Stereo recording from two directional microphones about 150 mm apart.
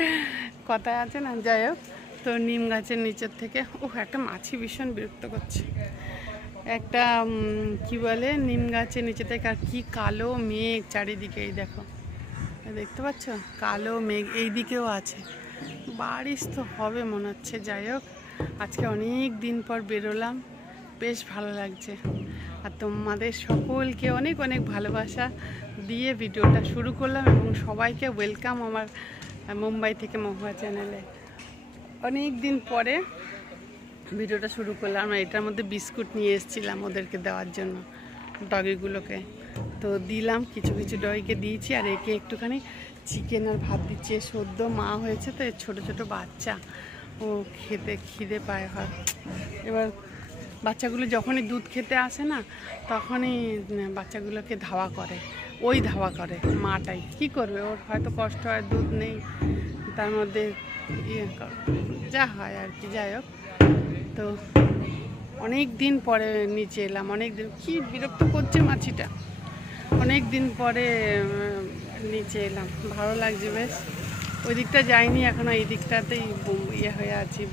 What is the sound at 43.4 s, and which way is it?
A woman's voice, 35° left (ahead or behind).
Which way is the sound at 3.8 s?
15° right (ahead or behind).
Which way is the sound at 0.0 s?
10° right (ahead or behind).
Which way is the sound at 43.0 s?
20° left (ahead or behind).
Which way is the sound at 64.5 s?
55° right (ahead or behind).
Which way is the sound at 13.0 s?
5° left (ahead or behind).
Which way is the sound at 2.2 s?
10° right (ahead or behind).